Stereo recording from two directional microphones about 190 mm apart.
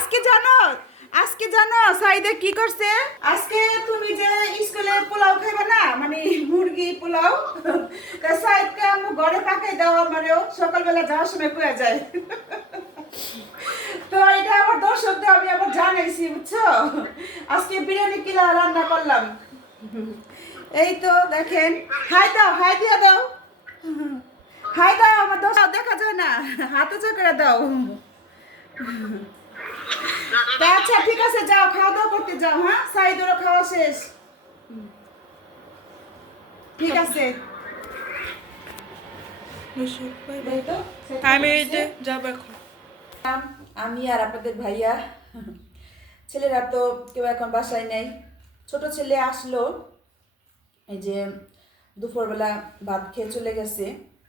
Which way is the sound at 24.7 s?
15° left (ahead or behind).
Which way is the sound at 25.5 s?
65° left (ahead or behind).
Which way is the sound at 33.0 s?
65° left (ahead or behind).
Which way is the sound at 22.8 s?
30° left (ahead or behind).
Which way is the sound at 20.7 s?
25° left (ahead or behind).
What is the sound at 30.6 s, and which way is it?
A woman's voice, 40° left (ahead or behind).